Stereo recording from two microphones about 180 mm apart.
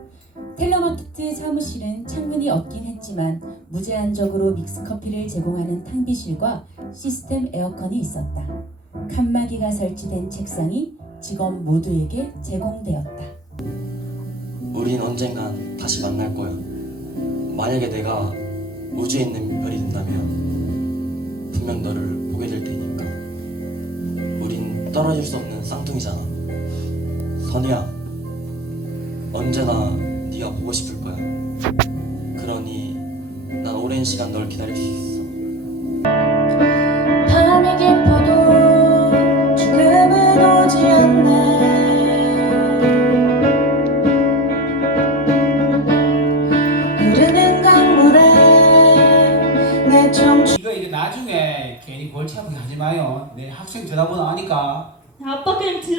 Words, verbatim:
텔레마케트 사무실은 창문이 없긴 했지만 무제한적으로 믹스커피를 제공하는 탕비실과 시스템 에어컨이 있었다. 칸막이가 설치된 책상이 직원 모두에게 제공되었다. 우린 언젠간 다시 만날 거야. 만약에 내가 우주에 있는 별이 된다면 분명 너를 보게 될 테니까. 우린 떨어질 수 없는 쌍둥이잖아. 선우야, 언제나 네가 보고 싶을 거야. 그러니 난 오랜 시간 널 기다릴 수 있어. 밤이 깊어도 죽음은 오지 않네. 흐르는 강물에 내 청춘. 이거 이거 나중에 괜히 골치 아프게 하지 마요. 내 학생 전화번호 아니까. 아빠 그냥 들어.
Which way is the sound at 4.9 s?
40° left (ahead or behind).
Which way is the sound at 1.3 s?
45° left (ahead or behind).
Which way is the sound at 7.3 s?
45° left (ahead or behind).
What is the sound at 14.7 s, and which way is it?
Speech, 60° right (ahead or behind).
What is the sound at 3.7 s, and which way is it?
A woman's voice, 40° left (ahead or behind).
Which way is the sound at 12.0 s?
40° left (ahead or behind).